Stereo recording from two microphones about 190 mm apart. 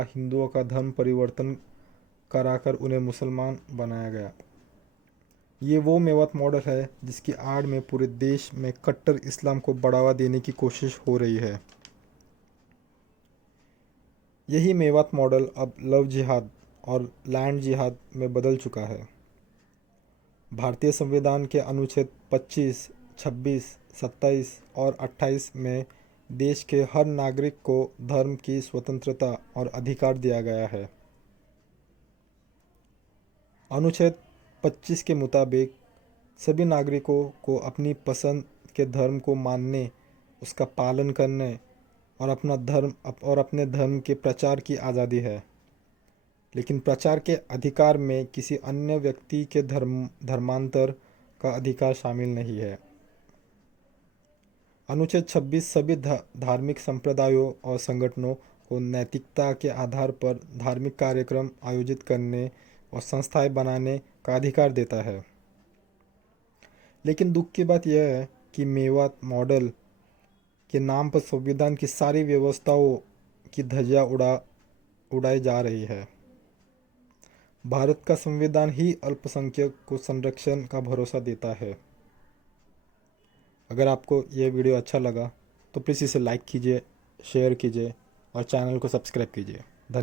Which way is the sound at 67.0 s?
40° right (ahead or behind).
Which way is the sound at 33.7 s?
35° right (ahead or behind).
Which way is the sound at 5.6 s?
55° right (ahead or behind).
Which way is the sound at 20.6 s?
35° right (ahead or behind).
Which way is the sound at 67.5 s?
40° right (ahead or behind).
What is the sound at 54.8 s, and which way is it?
Speech, 40° right (ahead or behind).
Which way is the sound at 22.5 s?
35° right (ahead or behind).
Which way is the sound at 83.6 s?
35° right (ahead or behind).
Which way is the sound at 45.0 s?
40° right (ahead or behind).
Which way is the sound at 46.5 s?
40° right (ahead or behind).